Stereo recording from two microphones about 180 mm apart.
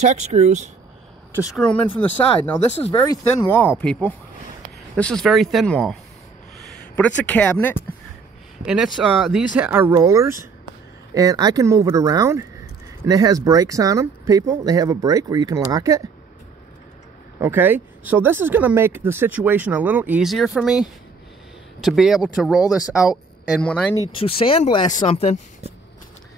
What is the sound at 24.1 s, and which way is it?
Speech, 30° left (ahead or behind).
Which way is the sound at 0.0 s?
40° right (ahead or behind).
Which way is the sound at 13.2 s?
20° right (ahead or behind).